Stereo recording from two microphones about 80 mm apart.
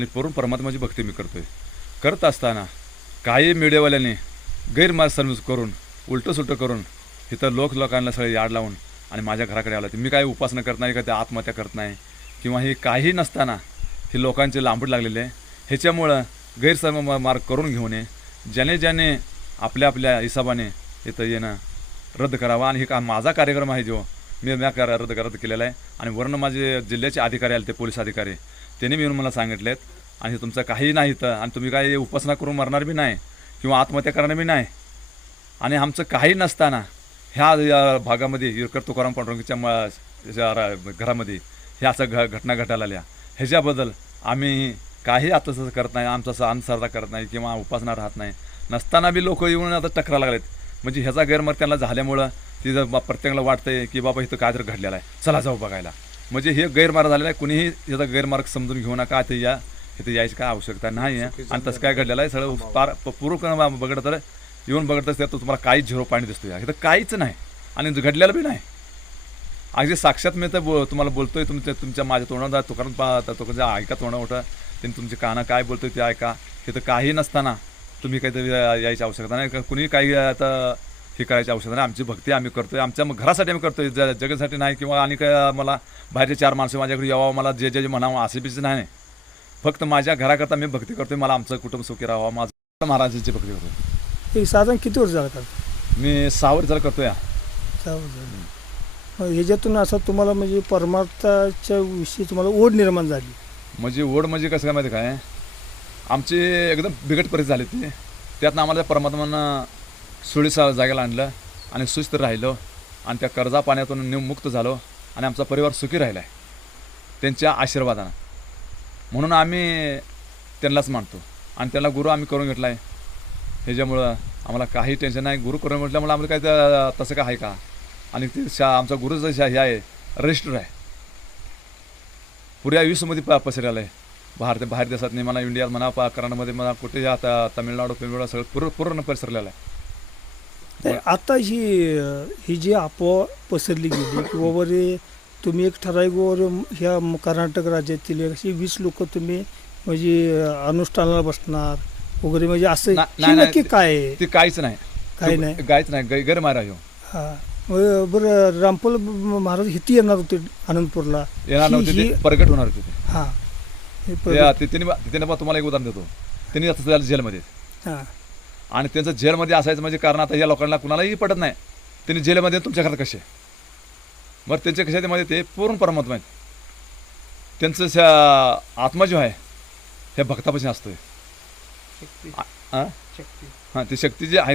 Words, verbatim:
आणि पूर्ण परमात्माची भक्ती मी करतो आहे. करत असताना काही मीडियावाल्याने गैरमार्ग समज करून उलटं सुलटं करून इथं लोक लोकांना सगळे याड लावून आणि माझ्या घराकडे आला. मी काही उपासना करत नाही का ते आत्महत्या करत नाही किंवा हे काही नसताना हे लोकांचे लांबट लागलेले आहे. ह्याच्यामुळं गैरसम मार्ग करून घेऊ नये. ज्याने ज्याने आपल्या आपल्या हिसाबाने इथं येणं रद्द करावा. आणि हे का माझा कार्यक्रम आहे जो मी म्या कर रद्द रद्द केलेला आहे. आणि वर्ण माझे जिल्ह्याचे अधिकारी आले ते पोलीस अधिकारी त्यांनी मिळून मला सांगितलेत आणि तुमचं काही नाही तर आणि तुम्ही काही उपासना करून मरणार बी नाही किंवा आत्महत्या करणार बी नाही. आणि आमचं काही नसताना ह्या भागामध्ये इरकर तुकाराम पांडुरंगाच्या घरामध्ये हे असं घ घटना घटायला आल्या. ह्याच्याबद्दल आम्ही काही आता तसं करत नाही. आमचा असं अंधश्रद्धा करत नाही किंवा उपासना राहत नाही. नसताना बी लोक येऊन आता टकरा लागलेत. म्हणजे ह्याचा गैरमार्ग त्यांना झाल्यामुळं तिथं प्रत्येकाला वाटतंय की बाबा इथं काय तर घडलेलं आहे चला जाऊ बघायला. म्हणजे हे गैरमार्ग झालेला आहे. कुणीही याचा गैरमार्ग समजून घेऊ नका. ते या इथं यायची काय आवश्यकता नाही आहे. आणि तसं काय घडलेलं आहे सगळं पार पूर्व बघत तर येऊन बघतच त्यात तुम्हाला काहीच झिरो पॉईंट दिसतो. या इथं काहीच नाही आणि घडलेलं बी नाही. अगदी साक्षात मी तर बो तुम्हाला बोलतो आहे. तुमच्या तुमच्या माझ्या तोंडात तुकाराम पाहता तो म्हणजे ऐका तोंडा मोठं त्यांनी तुमचे कानं काय बोलतो ते ऐका. इथं काही नसताना तुम्ही काहीतरी यायची आवश्यकता नाही. कुणी काही आता हे करायची आवश्यकता नाही. आमची भक्ती आम्ही करतो आहे. आमच्या घरासाठी आम्ही करतो आहे. ज जगासाठी नाही किंवा आणि काय मला बाहेरचे चार माणसं माझ्याकडे यावं मला जे जे म्हणावं असे बीच नाही. फक्त माझ्या घराकरता मी भक्ती करतो आहे. मला आमचं कुटुंब सुखी राहावं माझं महाराजांची भक्ती करतो. हे साधारण किती वर्ष झालं? मी सहा वर्ष झालं करतो या. सहा वर्ष ह्याच्यातून असं तुम्हाला म्हणजे परमार्थाच्या विषयी तुम्हाला ओढ निर्माण झाली? म्हणजे ओढ म्हणजे कसं काय माहिती काय आमची एकदम बिकट परिस्थिती झाली ती. त्यातनं आम्हाला परमात्मानं सुळीसा जागेला आणलं आणि सुस्त राहिलो आणि त्या कर्जा पाण्यातून निमुक्त झालो आणि आमचा परिवार सुखी राहिला आहे त्यांच्या आशीर्वादानं. म्हणून आम्ही त्यांनाच मानतो आणि त्यांना गुरु आम्ही करून घेतला आहे. ह्याच्यामुळं आम्हाला काही टेन्शन नाही. गुरु करून म्हटल्यामुळे आम्हाला काय तसं काय आहे का. आणि ते शा आमचा गुरुचं शा हे आहे रजिस्टर आहे पुऱ्या विश्वमध्ये प पसरलेलं आहे. भारत बाहेर देशात नाही म्हणा इंडियात म्हणा पा कराडमध्ये म्हणा कुठेही आता तमिळनाडू पिमिळनाडू सगळं पूर्ण पूर्ण पसरलेलं आहे. आता ही ही जी अफवा पसरली गेली की बाबा रे तुम्ही एक ठराविक ह्या कर्नाटक राज्यातील अशी वीस लोक तुम्ही म्हणजे अनुष्ठानाला बसणार वगैरे म्हणजे असं नक्की काय? ते काहीच नाही काही नाही काहीच नाही गैरमार्ग आहे. हां बरं रामफल महाराज इथे येणार होते आनंदपूरला येणार नव्हते प्रगट होणार होते. हां तिथे बा तुम्हाला एक उदाहरण देतो. त्यांनी आता झालं जेलमध्ये. हां आणि त्यांचं जेलमध्ये असायचं म्हणजे कारण आता या लोकांना कुणालाही पटत नाही. त्यांनी जेलमध्ये तुमच्या घरात कसे बरं त्यांच्या कशामध्ये ते पूर्ण परमात्मा आहेत. त्यांचं आत्मा जो आहे हे भक्तापासून असतोय. हां ती शक्ती जी आहे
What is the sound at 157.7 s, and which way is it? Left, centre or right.
Speech, centre.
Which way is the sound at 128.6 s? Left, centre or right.
Right.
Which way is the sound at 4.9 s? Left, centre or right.
Right.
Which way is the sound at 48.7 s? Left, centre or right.
Right.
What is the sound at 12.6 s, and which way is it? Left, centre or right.
Speech, right.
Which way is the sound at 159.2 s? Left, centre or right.
Left.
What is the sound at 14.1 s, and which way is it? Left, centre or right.
Speech, right.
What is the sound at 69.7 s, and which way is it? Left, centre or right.
Speech, right.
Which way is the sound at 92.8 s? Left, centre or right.
Right.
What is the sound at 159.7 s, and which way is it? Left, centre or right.
Speech, left.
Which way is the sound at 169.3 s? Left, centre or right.
Right.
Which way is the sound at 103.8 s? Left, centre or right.
Right.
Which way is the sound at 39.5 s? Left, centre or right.
Right.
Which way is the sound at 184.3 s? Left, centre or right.
Right.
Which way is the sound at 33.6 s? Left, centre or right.
Right.